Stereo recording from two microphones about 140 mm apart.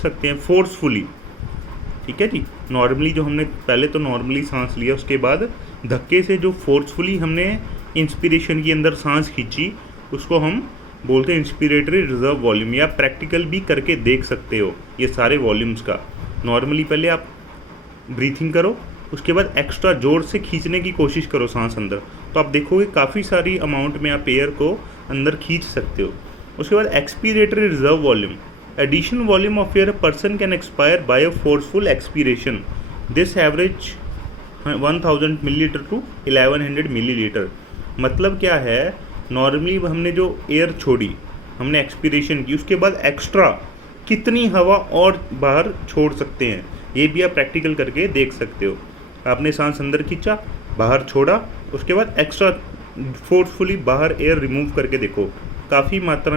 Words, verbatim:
सकते हैं फोर्सफुली, ठीक है जी। नॉर्मली जो हमने पहले तो नॉर्मली सांस लिया, उसके बाद धक्के से जो फोर्सफुली हमने इंस्पिरेशन के अंदर सांस खींची, उसको हम बोलते हैं इंस्पिरेटरी रिजर्व वॉल्यूम। या प्रैक्टिकल भी करके देख सकते हो ये सारे वॉल्यूम्स का। नॉर्मली पहले आप ब्रीथिंग करो, उसके बाद एक्स्ट्रा ज़ोर से खींचने की कोशिश करो सांस अंदर, तो आप देखोगे काफ़ी सारी अमाउंट में आप एयर को अंदर खींच सकते हो। उसके बाद expiratory reserve volume, additional volume of air person can expire bye a forceful expiration, this average one thousand millilitre to eleven hundred millilitre. मतलब क्या है, नॉर्मली हमने जो एयर छोड़ी, हमने एक्सपीरेशन की, उसके बाद एक्स्ट्रा कितनी हवा और बाहर छोड़ सकते हैं, ये भी आप प्रैक्टिकल करके देख सकते हो। आपने सांस अंदर खींचा, बाहर छोड़ा, उसके बाद एक्स्ट्रा फोर्सफुली बाहर एयर रिमूव करके देखो, काफ़ी मात्रा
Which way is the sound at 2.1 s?
15° right (ahead or behind).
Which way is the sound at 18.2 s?
15° right (ahead or behind).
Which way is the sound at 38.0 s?
15° right (ahead or behind).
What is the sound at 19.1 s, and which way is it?
Speech, 15° right (ahead or behind).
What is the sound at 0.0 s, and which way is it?
Speech, 15° right (ahead or behind).